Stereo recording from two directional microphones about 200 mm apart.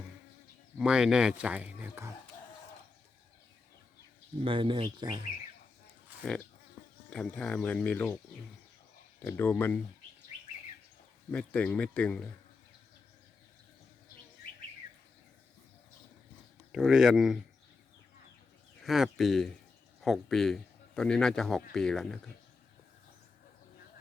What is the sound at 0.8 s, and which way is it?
Speech, 5° right (ahead or behind).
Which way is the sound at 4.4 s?
25° right (ahead or behind).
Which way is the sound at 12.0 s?
5° left (ahead or behind).